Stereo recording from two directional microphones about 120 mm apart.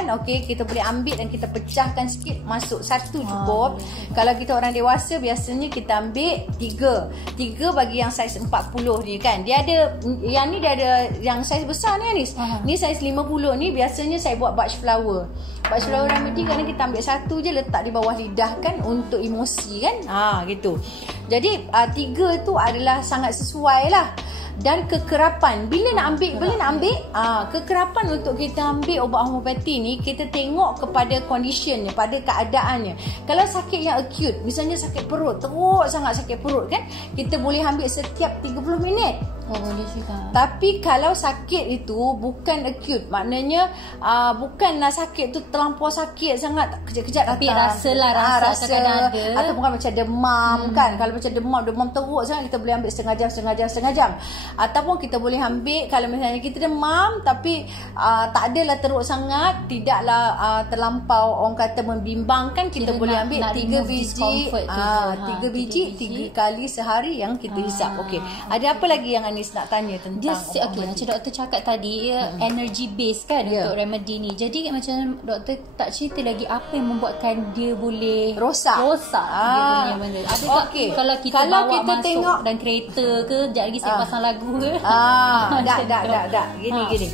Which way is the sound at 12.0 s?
40° left (ahead or behind).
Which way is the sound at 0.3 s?
45° left (ahead or behind).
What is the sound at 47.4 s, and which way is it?
A woman's voice, 45° right (ahead or behind).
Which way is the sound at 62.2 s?
50° left (ahead or behind).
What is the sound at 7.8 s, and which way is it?
A woman's voice, 45° left (ahead or behind).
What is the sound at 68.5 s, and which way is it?
A woman's voice, 55° left (ahead or behind).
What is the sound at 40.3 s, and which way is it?
A woman's voice, 40° left (ahead or behind).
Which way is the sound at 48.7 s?
40° right (ahead or behind).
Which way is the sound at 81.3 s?
45° left (ahead or behind).